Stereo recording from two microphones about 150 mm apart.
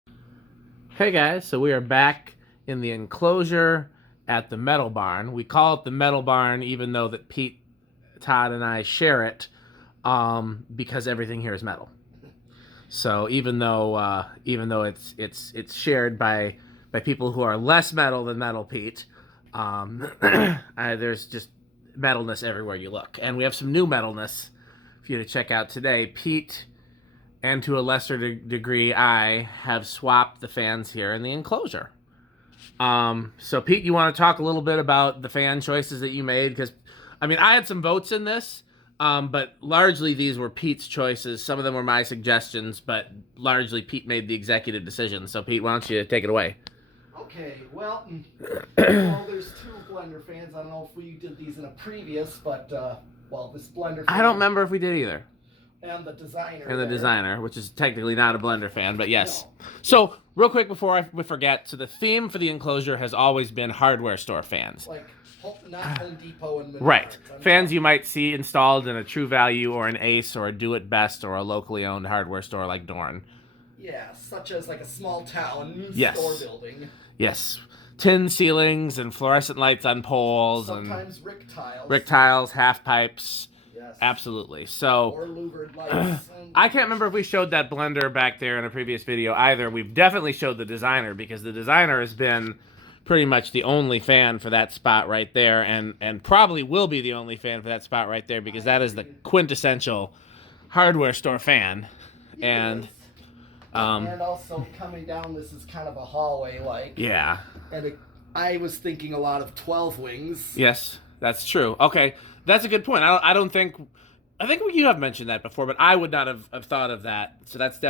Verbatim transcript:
Hey guys, so we are back in the enclosure at the Metal Barn. We call it the Metal Barn even though that Pete, Todd, and I share it um, because everything here is metal. So even though uh, even though it's it's it's shared by by people who are less metal than Metal Pete, um, I, there's just metalness everywhere you look, and we have some new metalness for you to check out today. Pete, and to a lesser de degree, I have swapped the fans here in the enclosure. Um, so, Pete, you want to talk a little bit about the fan choices that you made? Because, I mean, I had some votes in this, um, but largely these were Pete's choices. Some of them were my suggestions, but largely Pete made the executive decision. So, Pete, why don't you take it away? Okay, well, well there's two Blender fans. I don't know if we did these in a previous, but, uh, well, this Blender fan, I don't remember if we did either. And the designer. And the there. designer, which is technically not a Blender fan, but yes. No. So, real quick before I forget, so the theme for the enclosure has always been hardware store fans. Like, not Home Depot and Menards. Right. Fans you might see installed in a True Value or an Ace or a Do It Best or a locally owned hardware store like Dorn. Yeah, such as like a small town yes. store building. Yes. Tin ceilings and fluorescent lights on poles. Sometimes and Rick tiles. Rick tiles, half pipes. Yes. Absolutely. So, or louvered lights. I can't remember if we showed that Blender back there in a previous video either. We've definitely showed the designer because the designer has been pretty much the only fan for that spot right there, and, and probably will be the only fan for that spot right there because that is the quintessential hardware store fan. And um, and also coming down, this is kind of a hallway like. Yeah. And it, I was thinking a lot of twelve wings. Yes, that's true. Okay. That's a good point. I don't, I don't think, I think you have mentioned that before, but I would not have, have thought of that. So that's definitely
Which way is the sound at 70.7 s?
30° left (ahead or behind).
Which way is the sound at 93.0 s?
35° left (ahead or behind).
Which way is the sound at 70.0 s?
30° left (ahead or behind).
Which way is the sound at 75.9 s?
30° left (ahead or behind).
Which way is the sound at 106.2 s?
45° right (ahead or behind).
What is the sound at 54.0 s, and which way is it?
Speech, 20° left (ahead or behind).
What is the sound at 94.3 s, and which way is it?
Speech, 35° left (ahead or behind).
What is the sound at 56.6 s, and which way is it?
Speech, 25° left (ahead or behind).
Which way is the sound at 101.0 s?
60° left (ahead or behind).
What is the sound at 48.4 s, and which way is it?
Speech, 15° left (ahead or behind).